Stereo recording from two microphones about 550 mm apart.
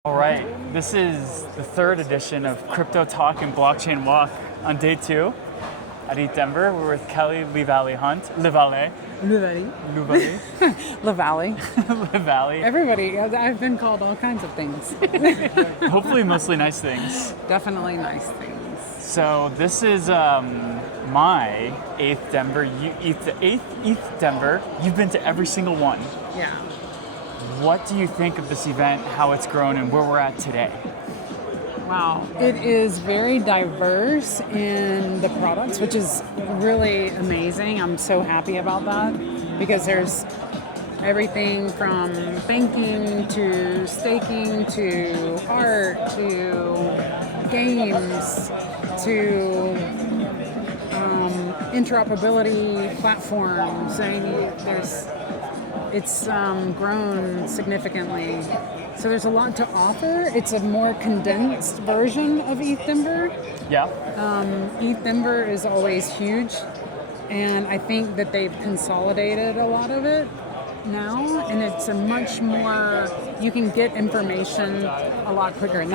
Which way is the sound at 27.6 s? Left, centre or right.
Right.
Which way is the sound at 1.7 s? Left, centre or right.
Right.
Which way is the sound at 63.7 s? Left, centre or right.
Right.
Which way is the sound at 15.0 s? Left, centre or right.
Right.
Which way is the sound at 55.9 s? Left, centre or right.
Left.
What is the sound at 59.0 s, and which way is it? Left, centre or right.
Speech, left.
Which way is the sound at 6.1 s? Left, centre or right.
Right.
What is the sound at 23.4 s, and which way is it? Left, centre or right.
Speech, right.